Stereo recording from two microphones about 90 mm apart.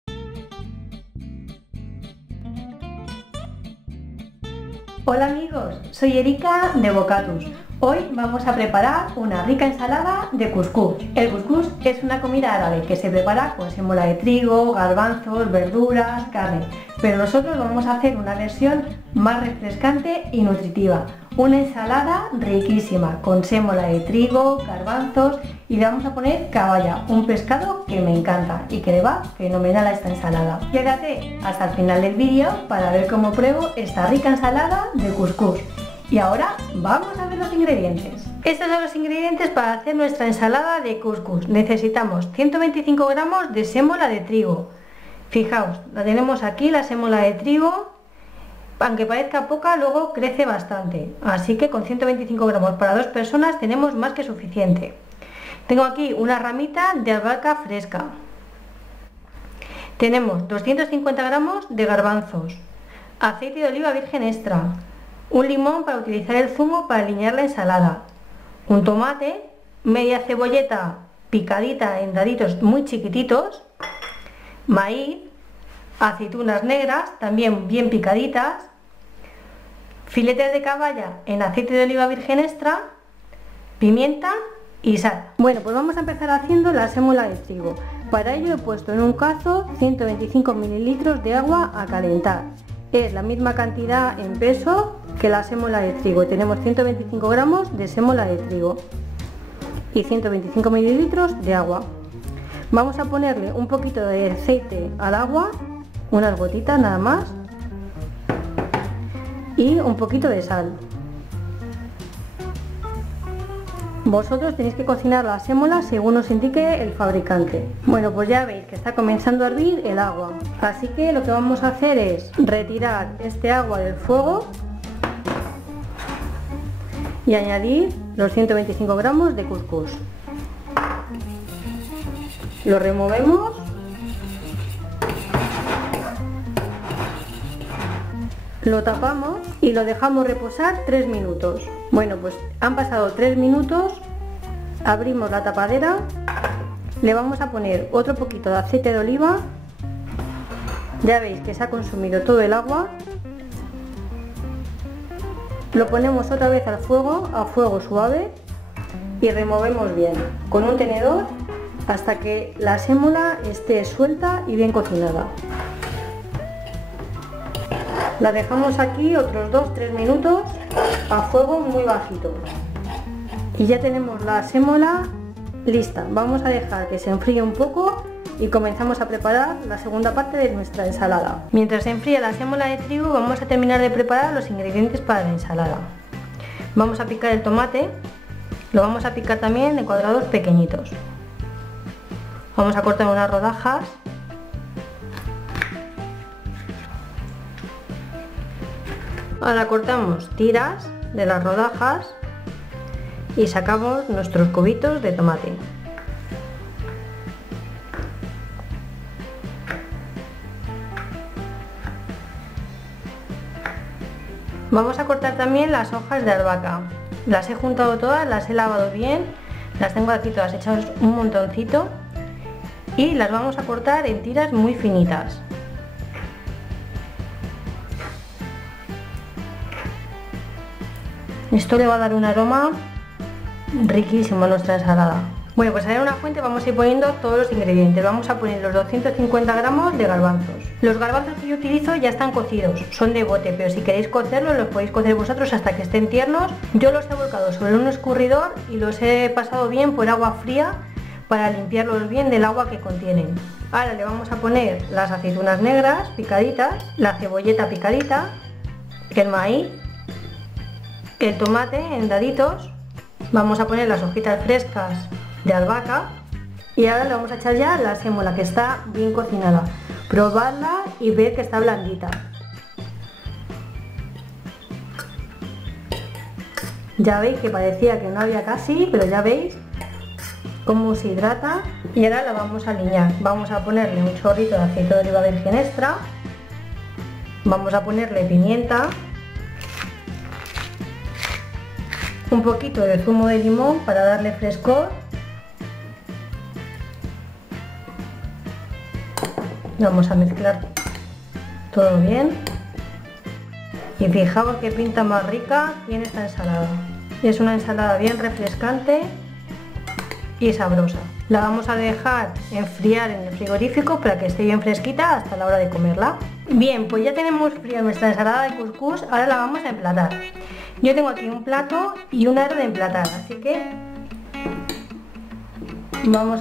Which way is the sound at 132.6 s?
15° right (ahead or behind).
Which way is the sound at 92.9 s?
35° right (ahead or behind).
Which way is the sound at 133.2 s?
Centre (ahead or behind).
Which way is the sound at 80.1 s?
Centre (ahead or behind).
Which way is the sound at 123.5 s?
5° right (ahead or behind).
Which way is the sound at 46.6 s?
5° left (ahead or behind).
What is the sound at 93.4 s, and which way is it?
A woman's voice, 45° right (ahead or behind).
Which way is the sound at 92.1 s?
55° right (ahead or behind).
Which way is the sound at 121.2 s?
50° right (ahead or behind).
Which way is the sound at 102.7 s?
30° right (ahead or behind).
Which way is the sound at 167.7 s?
Centre (ahead or behind).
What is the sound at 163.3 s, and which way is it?
Music, 35° right (ahead or behind).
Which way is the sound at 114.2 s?
35° right (ahead or behind).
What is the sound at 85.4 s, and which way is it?
A woman's voice, 45° right (ahead or behind).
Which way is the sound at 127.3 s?
20° right (ahead or behind).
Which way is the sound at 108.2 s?
10° left (ahead or behind).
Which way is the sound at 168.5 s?
20° right (ahead or behind).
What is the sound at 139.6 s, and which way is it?
A woman's voice, 25° right (ahead or behind).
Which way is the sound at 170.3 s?
Centre (ahead or behind).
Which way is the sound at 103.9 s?
45° right (ahead or behind).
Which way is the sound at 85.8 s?
25° right (ahead or behind).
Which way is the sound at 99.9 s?
40° right (ahead or behind).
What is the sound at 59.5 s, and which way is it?
A woman's voice, centre (ahead or behind).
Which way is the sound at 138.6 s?
35° right (ahead or behind).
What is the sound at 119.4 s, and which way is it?
Speech, 35° right (ahead or behind).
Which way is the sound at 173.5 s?
30° right (ahead or behind).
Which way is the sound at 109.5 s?
40° right (ahead or behind).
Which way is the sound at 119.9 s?
55° right (ahead or behind).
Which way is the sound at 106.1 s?
45° right (ahead or behind).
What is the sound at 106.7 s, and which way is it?
A woman's voice, 60° right (ahead or behind).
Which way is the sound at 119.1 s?
25° right (ahead or behind).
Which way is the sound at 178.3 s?
40° right (ahead or behind).